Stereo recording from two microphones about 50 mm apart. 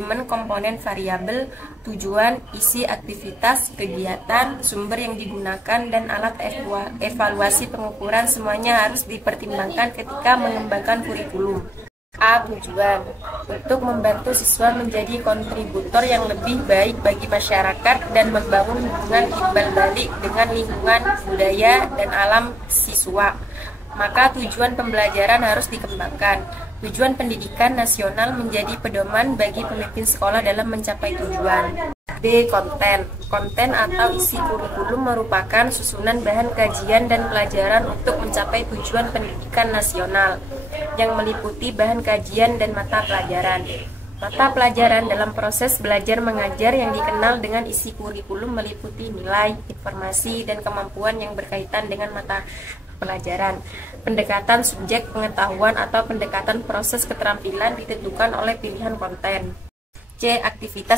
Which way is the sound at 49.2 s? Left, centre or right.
Right.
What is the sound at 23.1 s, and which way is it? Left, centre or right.
Speech, centre.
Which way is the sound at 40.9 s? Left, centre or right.
Right.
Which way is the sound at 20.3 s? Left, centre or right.
Right.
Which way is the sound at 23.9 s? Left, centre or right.
Right.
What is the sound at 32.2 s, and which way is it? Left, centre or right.
A woman's voice, right.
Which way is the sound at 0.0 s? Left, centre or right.
Right.